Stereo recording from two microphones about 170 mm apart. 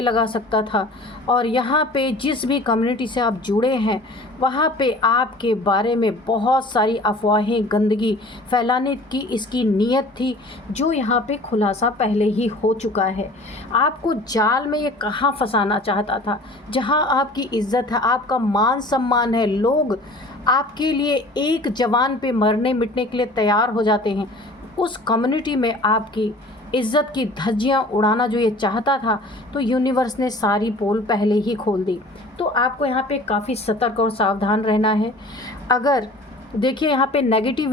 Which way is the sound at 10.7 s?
40° left (ahead or behind).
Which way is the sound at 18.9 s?
25° left (ahead or behind).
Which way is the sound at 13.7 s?
30° left (ahead or behind).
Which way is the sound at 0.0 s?
30° left (ahead or behind).